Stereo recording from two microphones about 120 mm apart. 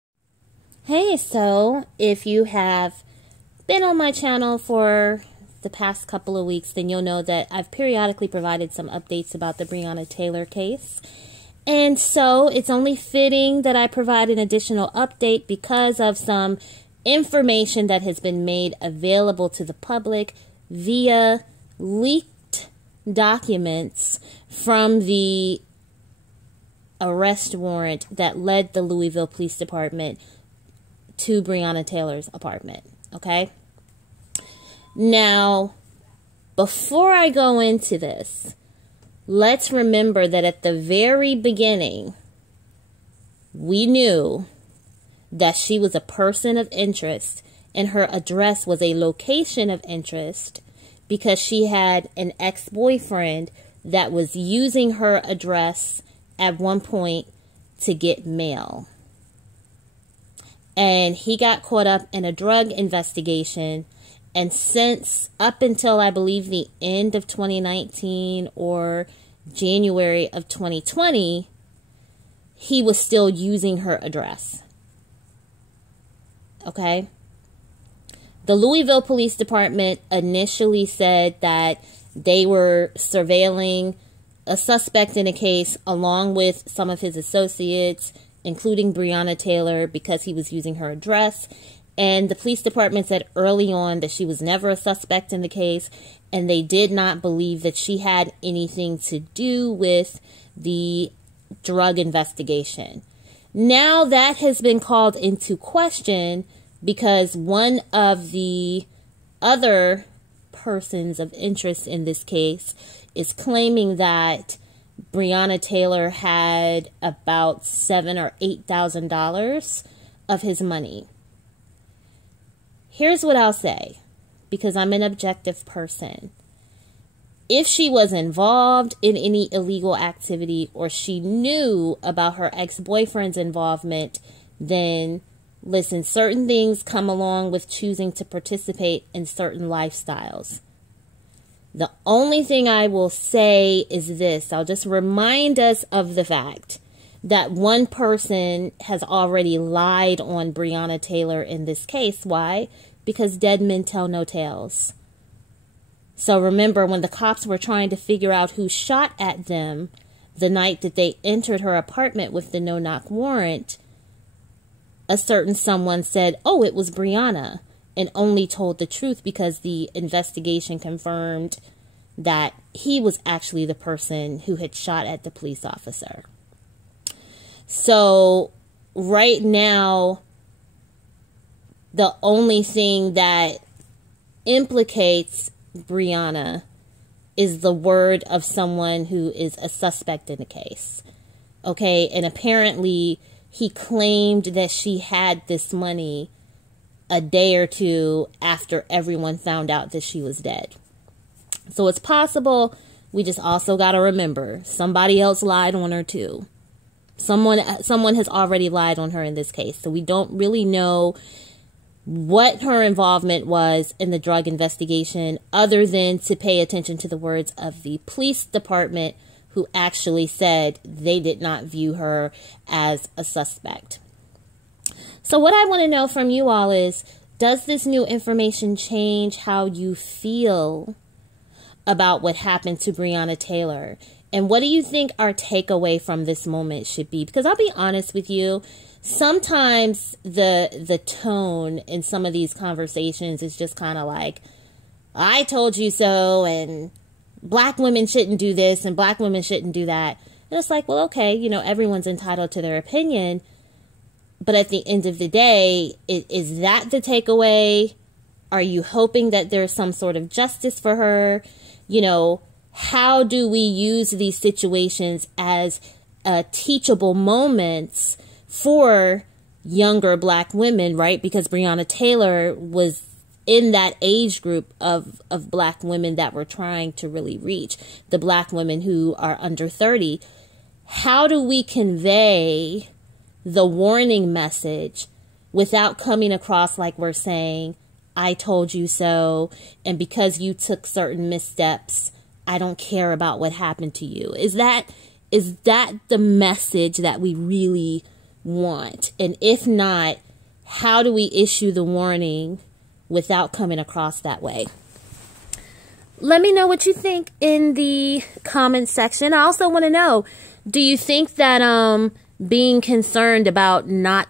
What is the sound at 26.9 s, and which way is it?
Speech, 50° right (ahead or behind).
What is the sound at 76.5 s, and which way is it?
A woman's voice, 50° right (ahead or behind).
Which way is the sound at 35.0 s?
55° right (ahead or behind).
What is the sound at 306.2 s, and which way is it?
A woman's voice, 15° right (ahead or behind).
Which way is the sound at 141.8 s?
50° right (ahead or behind).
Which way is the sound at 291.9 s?
50° right (ahead or behind).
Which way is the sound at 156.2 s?
50° right (ahead or behind).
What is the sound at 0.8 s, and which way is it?
Speech, 50° right (ahead or behind).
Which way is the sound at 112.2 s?
50° right (ahead or behind).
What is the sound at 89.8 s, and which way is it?
A woman's voice, 50° right (ahead or behind).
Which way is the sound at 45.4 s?
50° right (ahead or behind).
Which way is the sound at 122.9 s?
50° right (ahead or behind).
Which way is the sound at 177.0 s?
50° right (ahead or behind).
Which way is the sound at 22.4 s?
50° right (ahead or behind).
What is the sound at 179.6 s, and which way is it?
Speech, 50° right (ahead or behind).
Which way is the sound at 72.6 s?
50° right (ahead or behind).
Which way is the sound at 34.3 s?
50° right (ahead or behind).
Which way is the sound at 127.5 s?
50° right (ahead or behind).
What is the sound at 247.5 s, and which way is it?
A woman's voice, 55° right (ahead or behind).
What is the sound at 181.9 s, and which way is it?
Speech, 50° right (ahead or behind).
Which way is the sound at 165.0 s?
50° right (ahead or behind).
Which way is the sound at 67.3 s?
50° right (ahead or behind).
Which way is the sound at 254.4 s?
50° right (ahead or behind).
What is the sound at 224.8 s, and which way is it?
A woman's voice, 50° right (ahead or behind).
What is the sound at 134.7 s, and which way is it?
A woman's voice, 50° right (ahead or behind).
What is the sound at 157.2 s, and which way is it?
A woman's voice, 50° right (ahead or behind).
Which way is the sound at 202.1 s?
55° right (ahead or behind).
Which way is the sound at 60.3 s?
50° right (ahead or behind).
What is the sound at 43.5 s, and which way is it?
Speech, 50° right (ahead or behind).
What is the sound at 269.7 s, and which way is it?
Speech, 50° right (ahead or behind).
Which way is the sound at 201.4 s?
50° right (ahead or behind).